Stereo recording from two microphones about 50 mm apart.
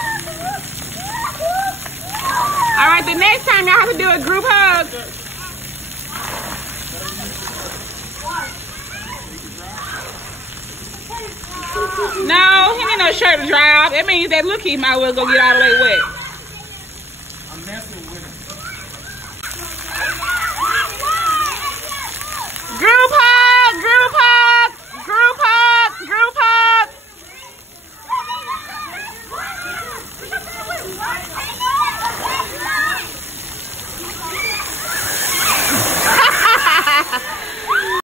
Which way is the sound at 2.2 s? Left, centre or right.
Right.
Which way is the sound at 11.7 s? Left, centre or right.
Right.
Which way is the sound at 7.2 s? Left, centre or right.
Right.